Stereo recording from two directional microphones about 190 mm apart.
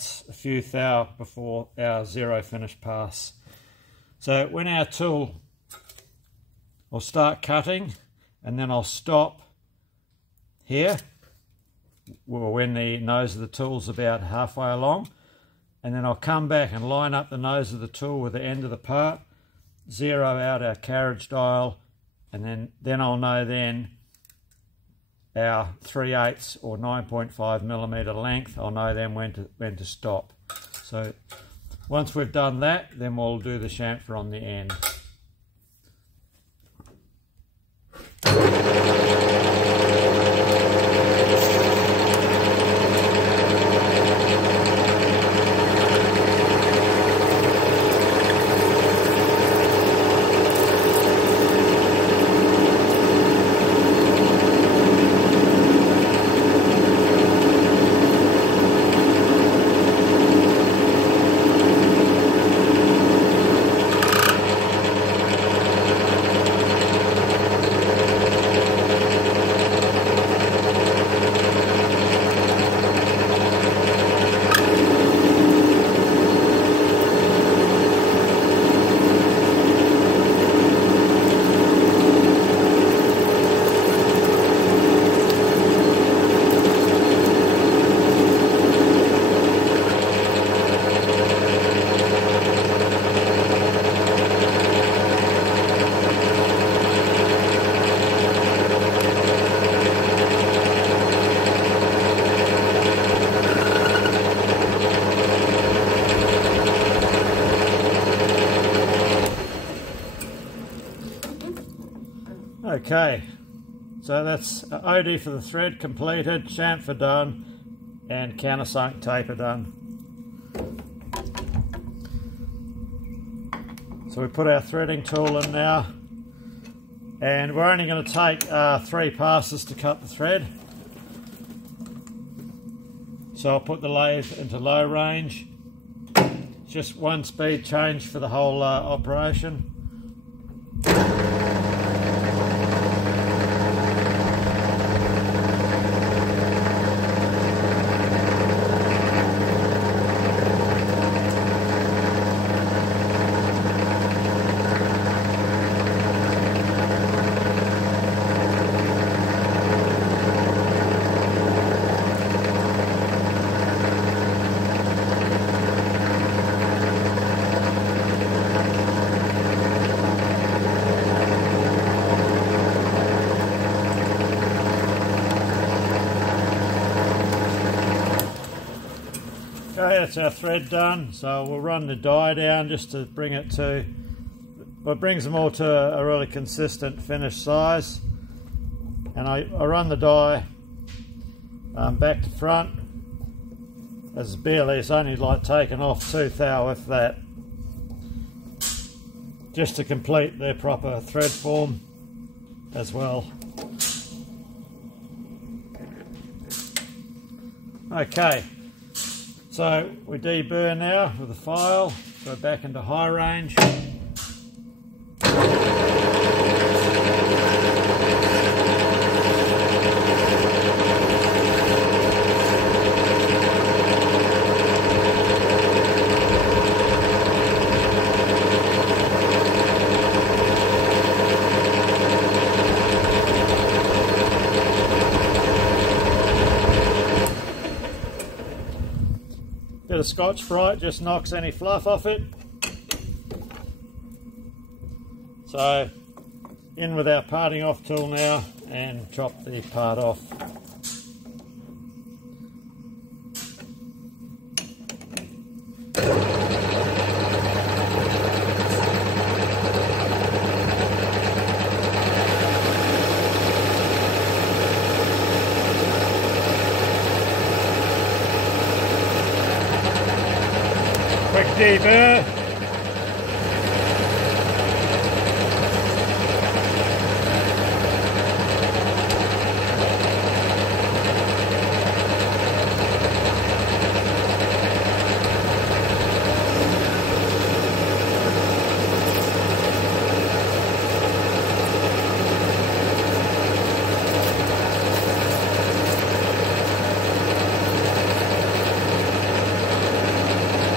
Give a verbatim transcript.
a few thou before our zero finish pass. So when our tool, I'll start cutting and then I'll stop here, well, when the nose of the tool's about halfway along, and then I'll come back and line up the nose of the tool with the end of the part, zero out our carriage dial, and then, then I'll know then our three eighths or nine point five millimetre length, I'll know then when to, when to stop. So once we've done that, then we'll do the chamfer on the end. Okay, so that's O D for the thread completed, chamfer done, and countersunk taper done. So we put our threading tool in now, and we're only going to take uh, three passes to cut the thread. So I'll put the lathe into low range, just one speed change for the whole uh, operation. Okay, that's our thread done, so we'll run the dye down just to bring it to, well, it brings them all to a really consistent finished size. And I, I run the dye um, back to front, as barely, it's only like taken off two thou with that, just to complete their proper thread form as well. Okay. So we deburr now with the file, go back into high range. Bit of Scotch-Brite just knocks any fluff off it. So in with our parting off tool now and chop the part off. Quick deburr.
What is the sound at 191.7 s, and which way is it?
Speech, 25° left (ahead or behind).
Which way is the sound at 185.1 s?
25° left (ahead or behind).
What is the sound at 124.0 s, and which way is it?
Speech, 20° left (ahead or behind).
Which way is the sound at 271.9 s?
40° left (ahead or behind).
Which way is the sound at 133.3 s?
40° left (ahead or behind).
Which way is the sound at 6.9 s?
30° left (ahead or behind).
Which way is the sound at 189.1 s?
20° left (ahead or behind).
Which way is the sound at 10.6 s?
30° left (ahead or behind).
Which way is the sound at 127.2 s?
15° left (ahead or behind).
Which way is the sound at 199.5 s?
35° left (ahead or behind).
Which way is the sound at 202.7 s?
30° left (ahead or behind).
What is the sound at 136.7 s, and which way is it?
Speech, 35° left (ahead or behind).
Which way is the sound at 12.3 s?
25° left (ahead or behind).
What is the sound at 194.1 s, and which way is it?
Speech, 25° left (ahead or behind).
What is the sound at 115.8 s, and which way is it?
Speech, 25° left (ahead or behind).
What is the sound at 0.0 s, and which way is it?
Speech, 35° left (ahead or behind).